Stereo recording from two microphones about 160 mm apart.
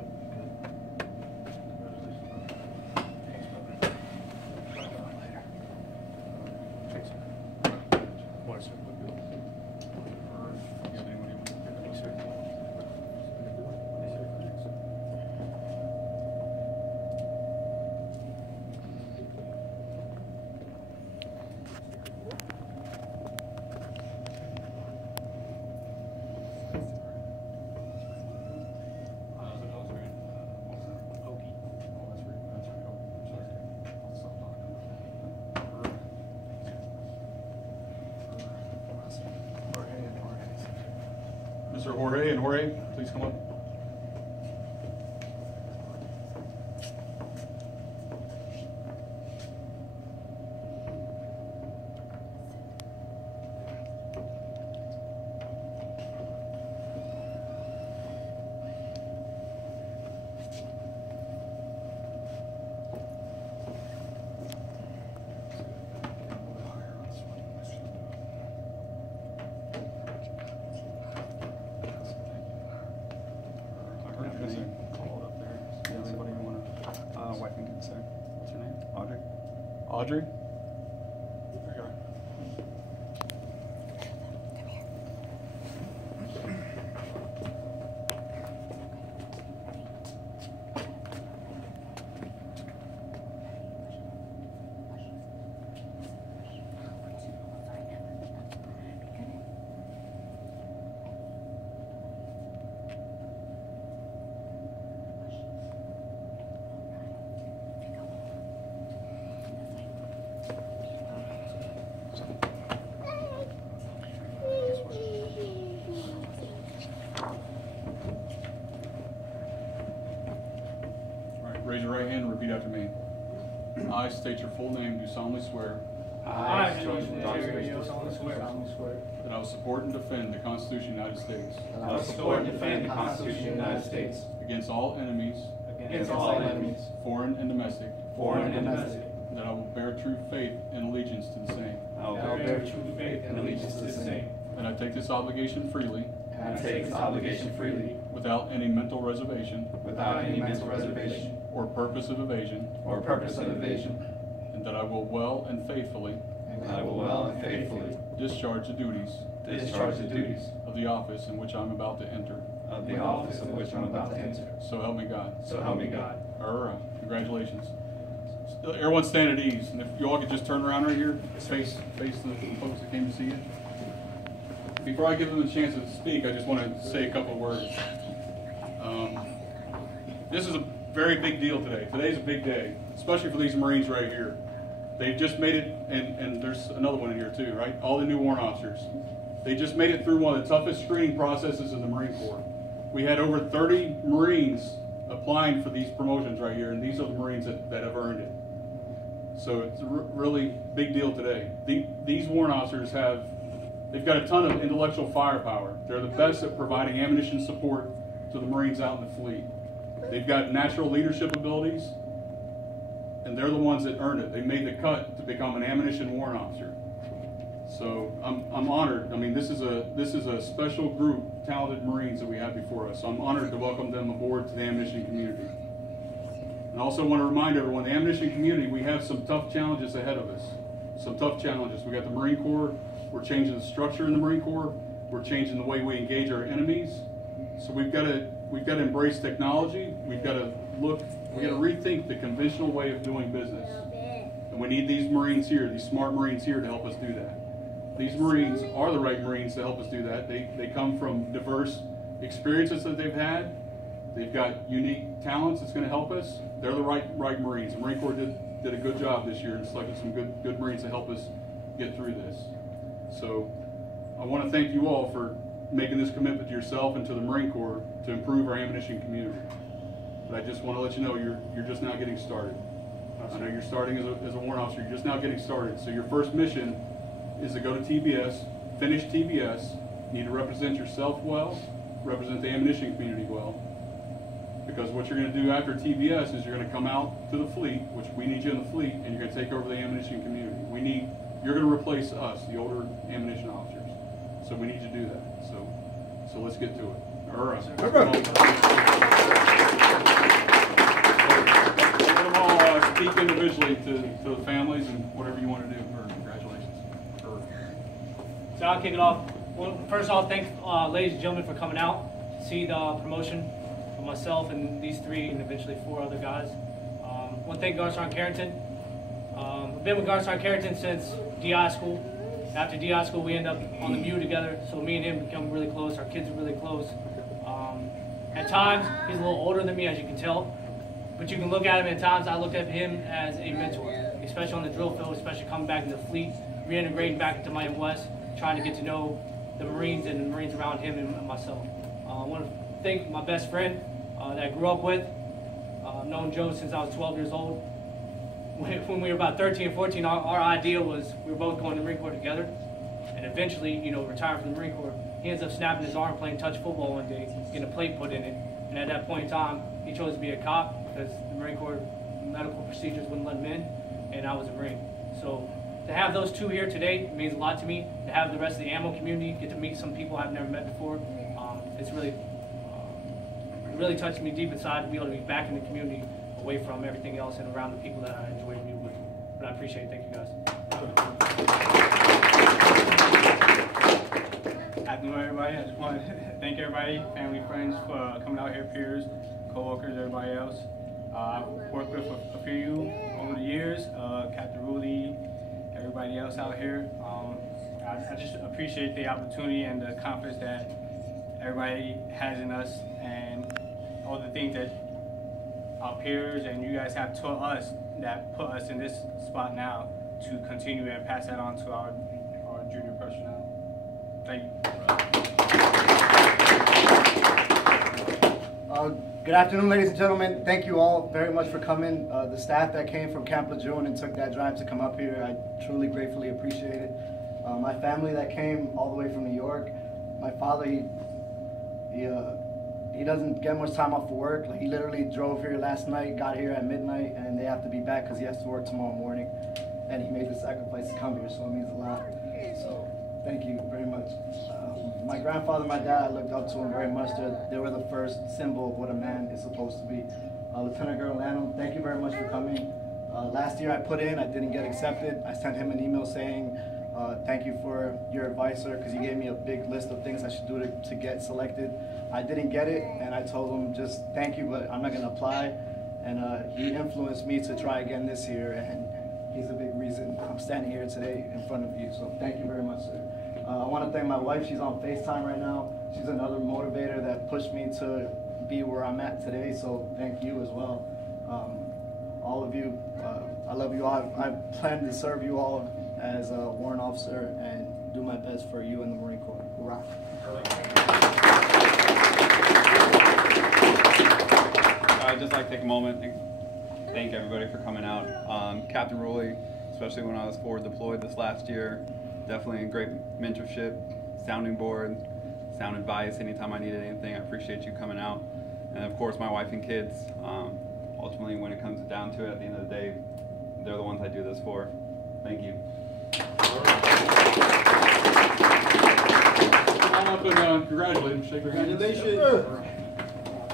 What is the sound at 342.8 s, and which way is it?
Speech, 5° right (ahead or behind).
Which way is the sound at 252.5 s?
20° right (ahead or behind).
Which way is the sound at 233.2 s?
20° right (ahead or behind).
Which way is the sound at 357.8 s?
5° right (ahead or behind).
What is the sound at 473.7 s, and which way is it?
A man's voice, centre (ahead or behind).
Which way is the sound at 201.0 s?
15° right (ahead or behind).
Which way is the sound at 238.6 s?
20° right (ahead or behind).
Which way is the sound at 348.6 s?
5° right (ahead or behind).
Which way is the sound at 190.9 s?
20° right (ahead or behind).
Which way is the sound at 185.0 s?
20° right (ahead or behind).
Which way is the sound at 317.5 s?
Centre (ahead or behind).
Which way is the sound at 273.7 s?
20° right (ahead or behind).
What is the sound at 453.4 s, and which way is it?
A man's voice, 5° left (ahead or behind).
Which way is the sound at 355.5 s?
5° right (ahead or behind).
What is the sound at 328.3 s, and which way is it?
A man's voice, 5° right (ahead or behind).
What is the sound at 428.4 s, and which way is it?
A man's voice, centre (ahead or behind).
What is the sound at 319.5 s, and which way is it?
A man's voice, centre (ahead or behind).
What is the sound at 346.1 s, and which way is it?
Speech, 5° right (ahead or behind).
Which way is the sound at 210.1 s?
20° right (ahead or behind).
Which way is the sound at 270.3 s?
20° right (ahead or behind).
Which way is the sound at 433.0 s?
Centre (ahead or behind).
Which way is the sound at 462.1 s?
Centre (ahead or behind).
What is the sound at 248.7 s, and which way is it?
Speech, 15° right (ahead or behind).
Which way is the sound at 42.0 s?
15° left (ahead or behind).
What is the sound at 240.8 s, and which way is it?
Speech, 20° right (ahead or behind).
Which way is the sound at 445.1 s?
Centre (ahead or behind).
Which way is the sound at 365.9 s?
5° right (ahead or behind).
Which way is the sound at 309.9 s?
Centre (ahead or behind).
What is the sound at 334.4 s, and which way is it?
Speech, 5° right (ahead or behind).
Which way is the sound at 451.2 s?
Centre (ahead or behind).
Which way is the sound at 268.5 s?
15° right (ahead or behind).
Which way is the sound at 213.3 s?
20° right (ahead or behind).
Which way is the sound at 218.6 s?
20° right (ahead or behind).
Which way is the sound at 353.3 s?
5° right (ahead or behind).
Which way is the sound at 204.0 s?
20° right (ahead or behind).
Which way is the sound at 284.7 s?
15° right (ahead or behind).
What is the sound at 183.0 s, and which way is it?
A man's voice, 20° right (ahead or behind).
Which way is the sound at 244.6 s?
20° right (ahead or behind).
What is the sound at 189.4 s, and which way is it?
A man's voice, 20° right (ahead or behind).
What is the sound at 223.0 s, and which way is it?
Speech, 15° right (ahead or behind).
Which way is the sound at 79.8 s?
5° left (ahead or behind).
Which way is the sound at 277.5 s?
20° right (ahead or behind).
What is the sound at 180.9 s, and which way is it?
A man's voice, 10° right (ahead or behind).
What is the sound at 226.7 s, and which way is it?
A man's voice, 20° right (ahead or behind).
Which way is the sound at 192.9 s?
20° right (ahead or behind).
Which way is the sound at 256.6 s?
20° right (ahead or behind).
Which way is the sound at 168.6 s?
40° left (ahead or behind).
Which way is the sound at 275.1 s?
20° right (ahead or behind).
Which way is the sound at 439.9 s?
5° right (ahead or behind).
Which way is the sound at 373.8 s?
5° right (ahead or behind).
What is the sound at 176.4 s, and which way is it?
A man's voice, 10° right (ahead or behind).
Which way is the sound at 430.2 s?
Centre (ahead or behind).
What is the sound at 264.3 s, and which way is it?
A man's voice, 15° right (ahead or behind).